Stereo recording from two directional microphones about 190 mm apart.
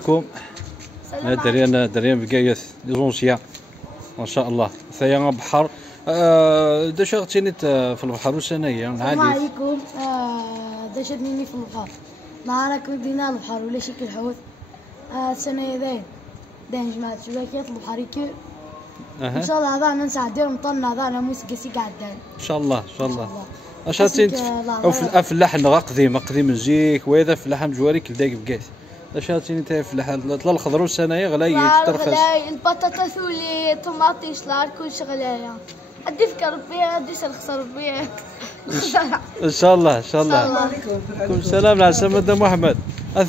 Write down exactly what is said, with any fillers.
كم درينا درينا بقاية زونسيا ما شاء الله ثيا بحر داش غتيني في البحر وسنايا السلام عليكم داش غتنيني في البحر نهار كنا البحر ولا شكل الحوت السنه داين داين جماعه شباكيات البحر كي ان شاء الله هذا ننسى ندير مطلنا هذا انا موسيقى سي قعدان ان شاء الله ان شاء الله اش غاتين او في الفلاح نغا قديم قديم الزيك وهذا فلاح مجواري كلداك بكاس اش غاتين انت فلاح لا الخضر والسنايا غلايه ترخص البطاطا ثولي طماطيش لا كلشي غلايه ادي فيك ربي ادي سرخص ربي ان شاء الله ان شاء الله. السلام عليكم. السلام على مدام محمد.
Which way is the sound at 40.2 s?
10° left (ahead or behind).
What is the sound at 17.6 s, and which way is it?
Speech, 15° left (ahead or behind).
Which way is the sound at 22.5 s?
Centre (ahead or behind).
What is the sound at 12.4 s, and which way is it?
Speech, 10° left (ahead or behind).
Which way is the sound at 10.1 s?
15° left (ahead or behind).